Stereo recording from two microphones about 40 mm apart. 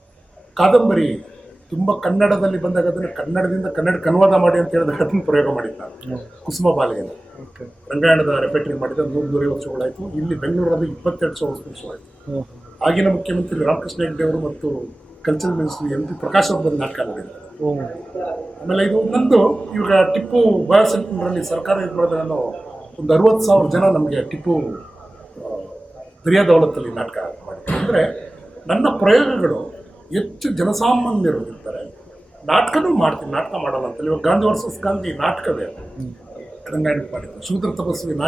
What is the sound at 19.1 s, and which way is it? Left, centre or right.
A man's voice, centre.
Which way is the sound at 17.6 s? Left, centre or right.
Left.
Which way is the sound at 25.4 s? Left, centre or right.
Centre.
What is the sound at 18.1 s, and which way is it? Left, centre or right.
A man's voice, left.